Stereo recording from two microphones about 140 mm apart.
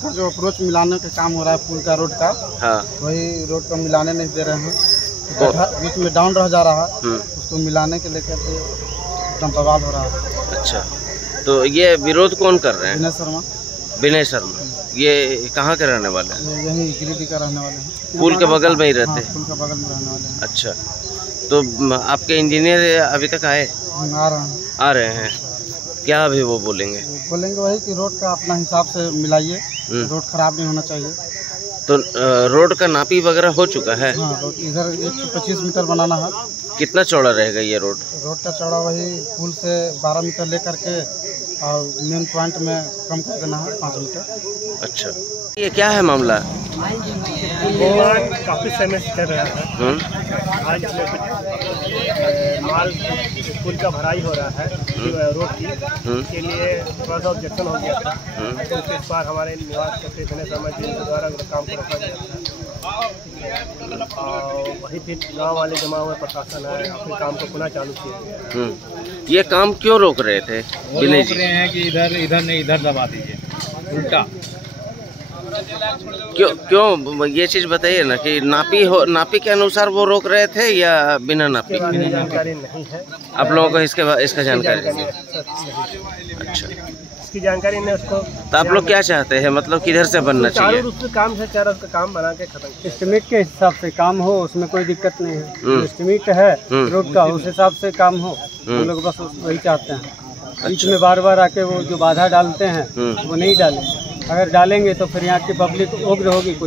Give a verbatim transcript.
जो अप्रोच मिलाने का काम हो रहा है पुल का, रोड का, हाँ। वही रोड को मिलाने नहीं दे रहे हैं, बीच में डाउन रह जा रहा है, उसको मिलाने के लेकर के एकदम बवाल हो रहा है। अच्छा, तो ये विरोध कौन कर रहे हैं? विनय शर्मा। विनय शर्मा, ये कहाँ के रहने वाले हैं? यही गिरिडीह का रहने वाले हैं, पुल के बगल में ही रहते हैं। पुल के बगल में रहने वाले हैं। अच्छा, तो आपके इंजीनियर अभी तक आए? आ रहे हैं। आ रहे हैं, क्या अभी वो बोलेंगे? बोलेंगे वही कि रोड का अपना हिसाब से मिलाइए, रोड खराब नहीं होना चाहिए। तो रोड का नापी वगैरह हो चुका है? हाँ, रोड इधर एक सौ पच्चीस मीटर बनाना है। कितना चौड़ा रहेगा ये रोड? रोड का चौड़ा वही पुल से बारह मीटर लेकर के और मेन पॉइंट में कम कर देना है पाँच मीटर। अच्छा, ये क्या है मामला? काफी समय से कर रहा है, आज माल पुल का भराई हो रहा है रोड की, के लिए थोड़ा सा ऑब्जेक्शन हो गया था, तो इस बार हमारे निवास करते विनय शर्मा जी के द्वारा काम को रखा गया था और वही फिर गाँव वाले जमा हुए, प्रशासन है, अपने काम को पुनः चालू किया गया। ये काम क्यों रोक रहे थे? विनय जी रोक रहे हैं कि इधर इधर नहीं इधर दबा दीजिए, उल्टा। क्यों क्यों ये चीज बताइए ना कि नापी हो, नापी के अनुसार वो रोक रहे थे या बिना नापी? जानकारी नहीं है आप लोगों को इसके इसका जानकारी नहीं? अच्छा, इसकी जानकारी नहीं उसको। तो आप लोग क्या चाहते हैं, मतलब किधर से बनना चाहिए? काम से चार उसका काम बना के खत्म, एस्टिमेट के हिसाब से काम हो, उसमें कोई दिक्कत नहीं है। एस्टिमेट है रोड का, उस हिसाब से काम हो, हम लोग बस वही चाहते हैं। बीच में बार बार आके वो जो बाधा डालते हैं वो नहीं डालें, अगर डालेंगे तो फिर यहाँ की पब्लिक उग्र होगी।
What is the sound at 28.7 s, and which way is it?
Cricket, 40° left (ahead or behind).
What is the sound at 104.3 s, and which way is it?
Speech, 15° left (ahead or behind).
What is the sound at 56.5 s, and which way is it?
Speech, 60° left (ahead or behind).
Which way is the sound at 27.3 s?
35° left (ahead or behind).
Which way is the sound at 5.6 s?
40° left (ahead or behind).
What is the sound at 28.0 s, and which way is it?
Cricket, 15° left (ahead or behind).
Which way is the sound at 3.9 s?
40° left (ahead or behind).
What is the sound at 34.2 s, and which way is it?
Cricket, 30° left (ahead or behind).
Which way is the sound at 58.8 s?
40° left (ahead or behind).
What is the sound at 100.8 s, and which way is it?
Speech, 10° left (ahead or behind).